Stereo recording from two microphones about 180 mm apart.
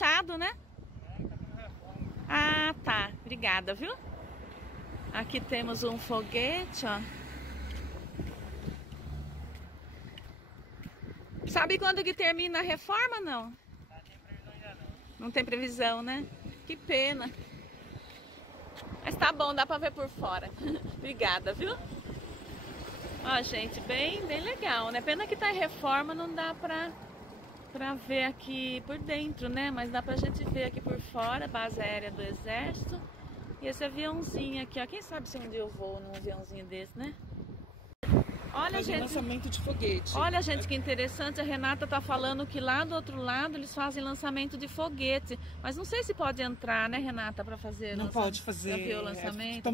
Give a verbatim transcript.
pintado, né? Ah, tá. Obrigada, viu? Aqui temos um foguete, ó. Sabe quando que termina a reforma, não? Não tem previsão ainda não. Não tem previsão, né? Que pena. Mas tá bom, dá pra ver por fora. Obrigada, viu? Ó, gente, bem, bem legal, né? Pena que tá em reforma, não dá pra, pra ver aqui por dentro, né? Mas dá pra gente ver aqui por fora, base aérea do Exército. E esse aviãozinho aqui, ó. Quem sabe se um dia eu vou num aviãozinho desse, né? Olha, gente, lançamento de foguete. Olha, gente, que interessante. A Renata tá falando que lá do outro lado eles fazem lançamento de foguete. Mas não sei se pode entrar, né, Renata, para fazer. Não pode fazer. Ver o lançamento.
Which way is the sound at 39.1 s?
45° left (ahead or behind).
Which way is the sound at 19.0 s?
5° left (ahead or behind).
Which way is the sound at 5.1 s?
10° left (ahead or behind).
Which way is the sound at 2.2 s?
10° left (ahead or behind).